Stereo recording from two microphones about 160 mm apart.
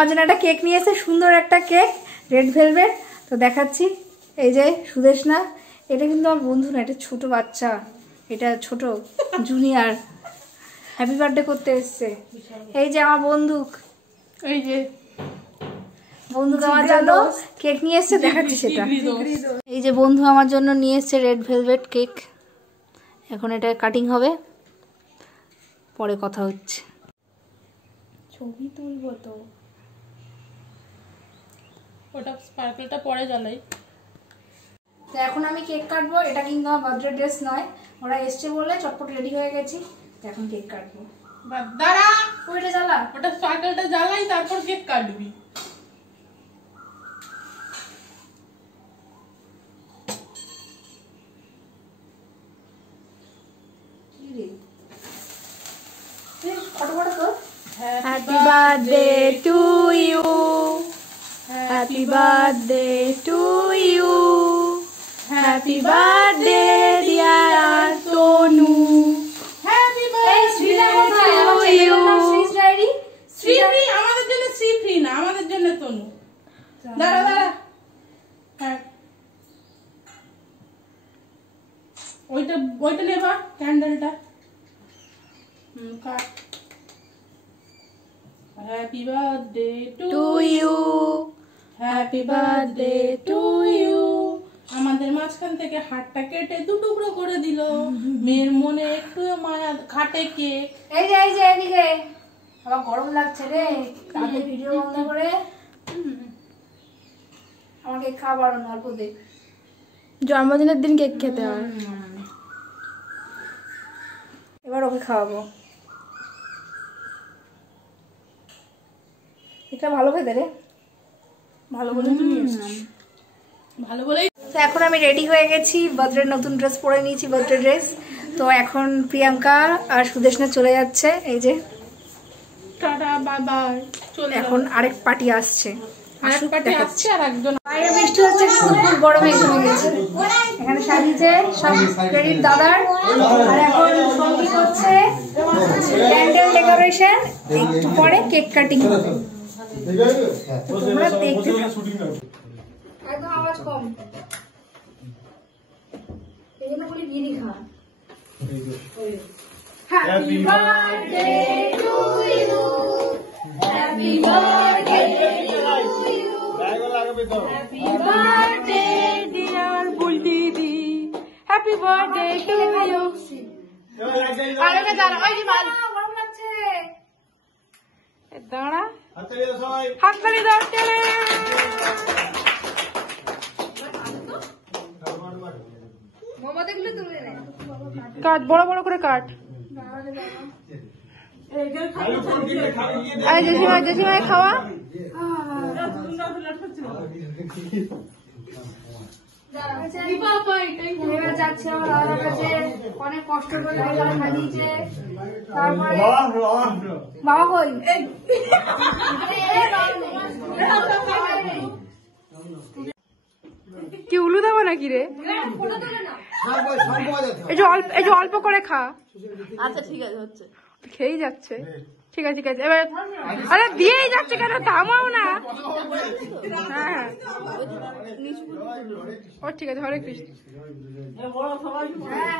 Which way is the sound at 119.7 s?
15° right (ahead or behind).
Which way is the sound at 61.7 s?
Centre (ahead or behind).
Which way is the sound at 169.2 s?
10° right (ahead or behind).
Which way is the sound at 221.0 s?
5° right (ahead or behind).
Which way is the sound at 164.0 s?
40° right (ahead or behind).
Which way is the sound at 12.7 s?
5° left (ahead or behind).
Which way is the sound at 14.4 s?
10° right (ahead or behind).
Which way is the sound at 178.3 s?
10° right (ahead or behind).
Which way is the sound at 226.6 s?
15° right (ahead or behind).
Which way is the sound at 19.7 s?
5° left (ahead or behind).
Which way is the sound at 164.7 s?
40° left (ahead or behind).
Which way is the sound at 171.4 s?
10° right (ahead or behind).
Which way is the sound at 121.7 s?
20° left (ahead or behind).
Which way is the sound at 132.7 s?
10° right (ahead or behind).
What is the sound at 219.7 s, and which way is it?
A woman's voice, 40° right (ahead or behind).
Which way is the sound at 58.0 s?
5° right (ahead or behind).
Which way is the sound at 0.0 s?
10° right (ahead or behind).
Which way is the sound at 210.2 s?
75° right (ahead or behind).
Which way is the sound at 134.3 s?
5° right (ahead or behind).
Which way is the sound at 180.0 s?
10° right (ahead or behind).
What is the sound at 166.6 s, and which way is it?
Music, 40° left (ahead or behind).